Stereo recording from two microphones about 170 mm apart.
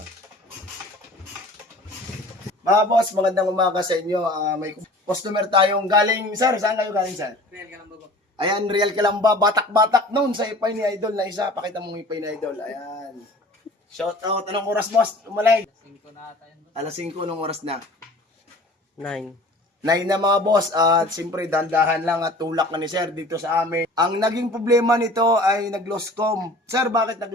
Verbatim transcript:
Mga boss, magandang umaga sa inyo. Uh, may customer tayong galing, sir. Saan kayo galing, sir? Real Calamba po. Ayan, Real Calamba. Batak-batak noon sa ipay ni Idol na isa. Pakita mong ipay ni Idol. Ayan. Shout out. Anong oras, boss? Umalay. Alas singko nung oras na. nine. nine na mga boss. At uh, siyempre, dandahan lang at tulak na ni sir dito sa amin. Ang naging problema nito ay nag-lost com. Sir, bakit nag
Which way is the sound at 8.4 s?
30° right (ahead or behind).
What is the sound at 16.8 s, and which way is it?
Speech, 35° right (ahead or behind).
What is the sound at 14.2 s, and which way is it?
Speech, 35° right (ahead or behind).